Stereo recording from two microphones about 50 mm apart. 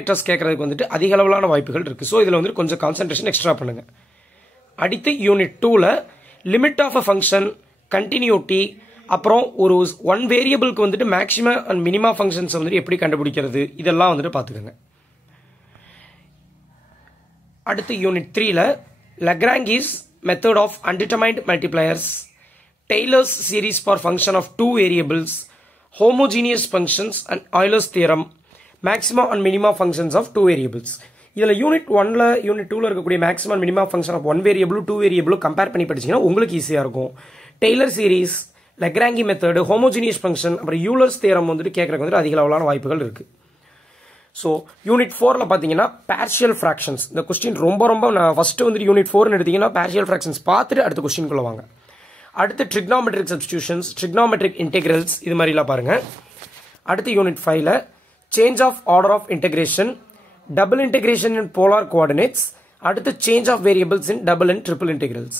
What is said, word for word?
Letters கேட்கறதுக்கு வந்துட்டு அதிக அளவிலான வாய்ப்புகள் இருக்குது. ஸோ இதில் வந்து கொஞ்சம் கான்சன்ட்ரேஷன் எக்ஸ்ட்ரா பண்ணுங்கள். அடுத்து யூனிட் டூவில் limit of a function, continuity, அப்புறம் ஒரு ஒன் வேரியபிளுக்கு வந்துட்டு மேக்ஸிமம் அண்ட் மினிமம் ஃபங்க்ஷன்ஸ் வந்துட்டு எப்படி கண்டுபிடிக்கிறது இதெல்லாம் வந்துட்டு பார்த்துக்கோங்க. அடுத்து யூனிட் த்ரீல லக்ராங்கீஸ் method of அன்டிட்டர்மைன்ட் multipliers, tailors series for function of two variables, homogeneous functions and ஆய்லர்ஸ் theorem, maximum and minimum functions of two variables. இதில் யூனிட் ஒன்ல யூனிட் டூவில் இருக்கக்கூடிய maximum minimum function of one வேரியபிளும் two வேரியபிளும் compare பண்ணி படிச்சிங்கன்னா உங்களுக்கு ஈஸியாக இருக்கும். Taylor series, லக்ராங்கி method, homogeneous function, அப்புறம் யூலர்ஸ் தியரம் வந்துட்டு கேட்கறதுக்கு வந்துட்டு அதிக அளவிலான வாய்ப்புகள் இருக்குது. ஸோ யூனிட் ஃபோரில் பார்த்தீங்கன்னா பார்ஷியல் ஃப்ராக்ஷன்ஸ். இந்த கொஸ்டின் ரொம்ப ரொம்ப நான் ஃபஸ்ட்டு வந்துட்டு யூனிட் ஃபோர்னு எடுத்தீங்கன்னா பார்ஷியல் ஃப்ராக்ஷன்ஸ் பார்த்துட்டு அடுத்த கொஸ்டின்குள்ள வாங்க. அடுத்து ட்ரிக்னாமெட்ரிக் சப்ஸ்டியூஷன்ஸ், ட்ரிக்னாமெட்ரிக் இன்டெகிரல்ஸ் இது மாதிரிலாம் பாருங்கள். அடுத்து யூனிட் ஃபைவ்ல change of order of integration, double integration in polar coordinates, அடுத்து change of variables in double and triple integrals.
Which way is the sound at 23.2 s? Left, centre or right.
Left.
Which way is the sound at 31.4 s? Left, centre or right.
Left.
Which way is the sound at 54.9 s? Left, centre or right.
Centre.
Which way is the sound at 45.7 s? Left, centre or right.
Left.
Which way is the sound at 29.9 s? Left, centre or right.
Centre.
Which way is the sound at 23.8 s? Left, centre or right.
Left.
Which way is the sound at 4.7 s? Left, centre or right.
Left.